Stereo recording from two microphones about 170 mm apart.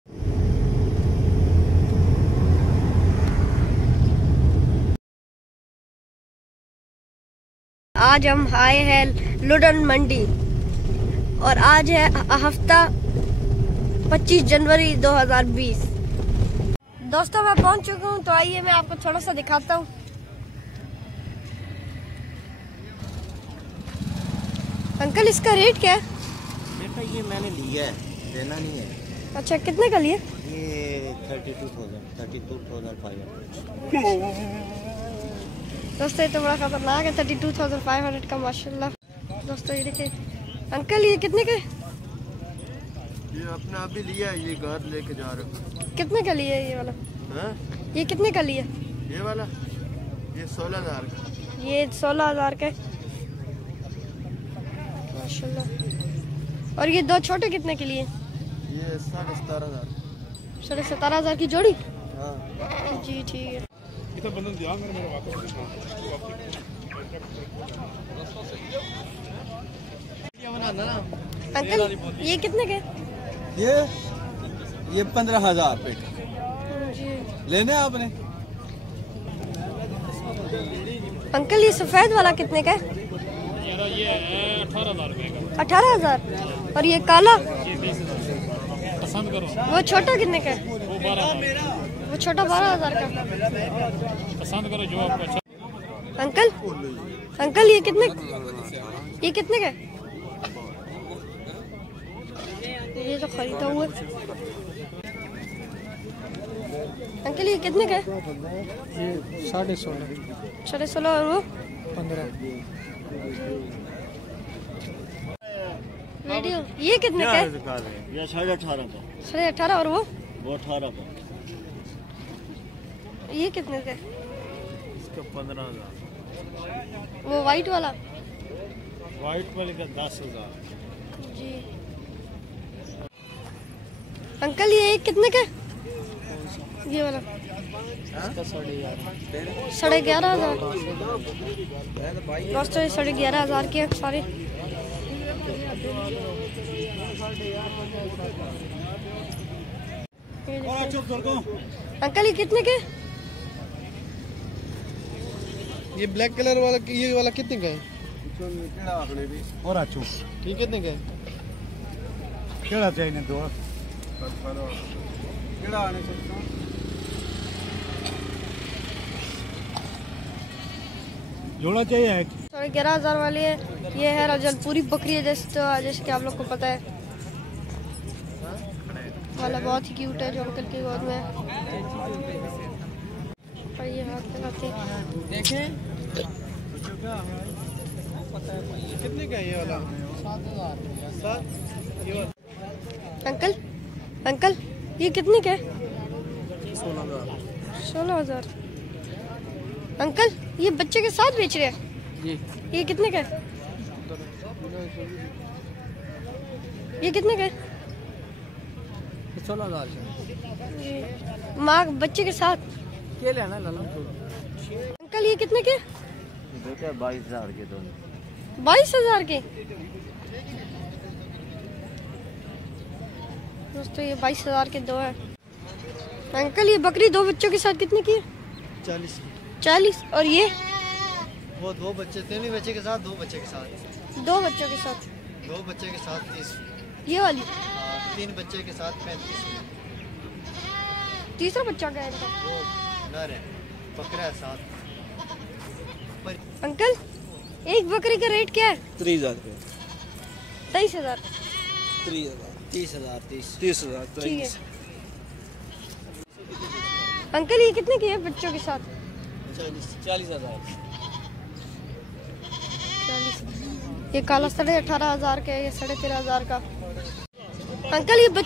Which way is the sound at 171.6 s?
35° right (ahead or behind).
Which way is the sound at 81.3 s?
Centre (ahead or behind).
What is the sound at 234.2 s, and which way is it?
Speech, 20° left (ahead or behind).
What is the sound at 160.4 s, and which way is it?
Speech, 35° left (ahead or behind).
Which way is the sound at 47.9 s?
5° right (ahead or behind).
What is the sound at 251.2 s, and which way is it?
Goat, 55° right (ahead or behind).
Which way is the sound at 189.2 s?
45° left (ahead or behind).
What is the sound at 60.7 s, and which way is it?
Speech, 10° left (ahead or behind).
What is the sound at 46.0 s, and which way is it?
Speech, 10° right (ahead or behind).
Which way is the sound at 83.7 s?
35° right (ahead or behind).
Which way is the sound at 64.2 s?
40° left (ahead or behind).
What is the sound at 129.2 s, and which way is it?
Speech, 45° right (ahead or behind).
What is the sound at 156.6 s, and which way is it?
Speech, 45° left (ahead or behind).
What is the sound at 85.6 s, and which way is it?
Speech, 15° right (ahead or behind).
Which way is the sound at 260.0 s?
40° right (ahead or behind).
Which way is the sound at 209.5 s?
25° right (ahead or behind).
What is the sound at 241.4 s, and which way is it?
Speech, 10° left (ahead or behind).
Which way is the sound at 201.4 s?
Centre (ahead or behind).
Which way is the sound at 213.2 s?
15° right (ahead or behind).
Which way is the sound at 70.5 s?
50° left (ahead or behind).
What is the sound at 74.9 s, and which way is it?
A man's voice, 25° right (ahead or behind).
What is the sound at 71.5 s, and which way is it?
A man's voice, centre (ahead or behind).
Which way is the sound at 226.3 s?
10° left (ahead or behind).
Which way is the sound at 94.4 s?
40° right (ahead or behind).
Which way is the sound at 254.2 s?
5° left (ahead or behind).